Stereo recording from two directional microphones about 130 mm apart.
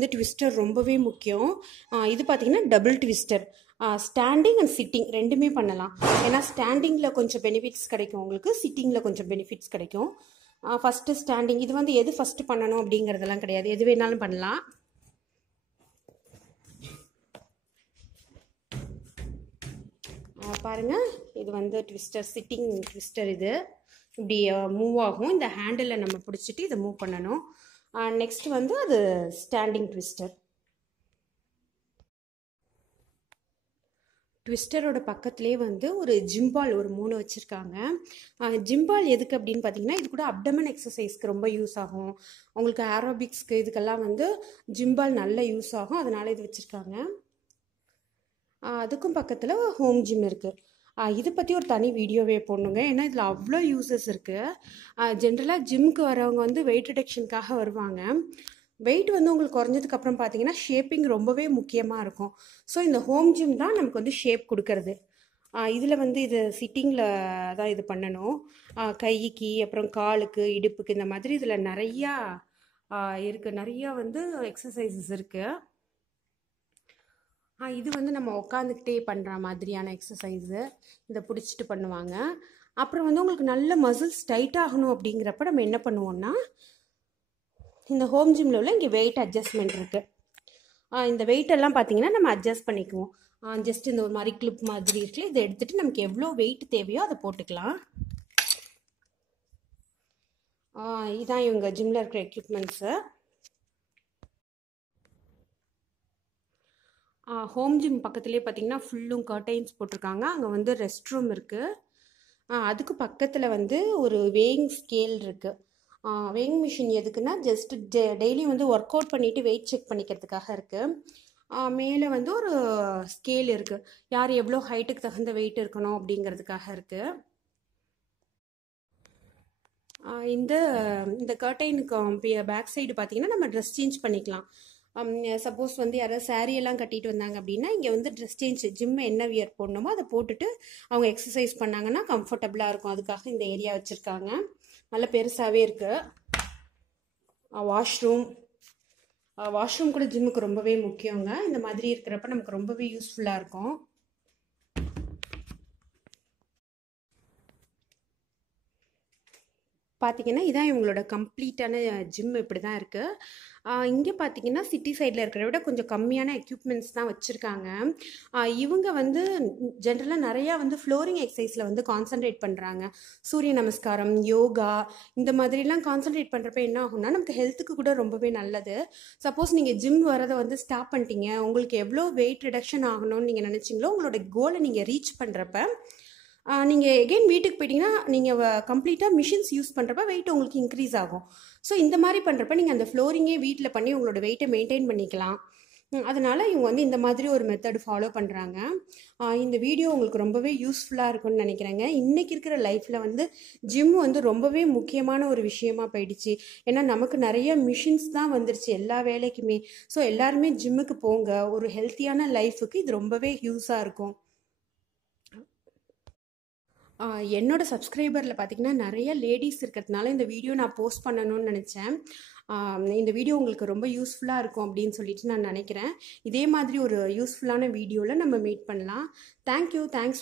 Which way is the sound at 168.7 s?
25° right (ahead or behind).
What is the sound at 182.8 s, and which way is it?
A woman's voice, 35° right (ahead or behind).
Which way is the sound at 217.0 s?
35° right (ahead or behind).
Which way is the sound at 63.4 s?
15° right (ahead or behind).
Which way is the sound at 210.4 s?
35° right (ahead or behind).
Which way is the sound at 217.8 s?
50° right (ahead or behind).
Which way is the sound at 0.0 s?
60° right (ahead or behind).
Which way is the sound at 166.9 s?
5° right (ahead or behind).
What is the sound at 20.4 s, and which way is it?
Speech, 10° right (ahead or behind).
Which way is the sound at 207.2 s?
35° right (ahead or behind).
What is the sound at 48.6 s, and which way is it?
A woman's voice, 30° right (ahead or behind).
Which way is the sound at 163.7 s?
5° right (ahead or behind).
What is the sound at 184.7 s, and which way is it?
A woman's voice, 50° right (ahead or behind).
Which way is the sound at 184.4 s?
40° right (ahead or behind).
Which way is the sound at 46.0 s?
20° right (ahead or behind).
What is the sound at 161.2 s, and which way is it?
Speech, 15° right (ahead or behind).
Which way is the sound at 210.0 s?
50° right (ahead or behind).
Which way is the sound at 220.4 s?
55° right (ahead or behind).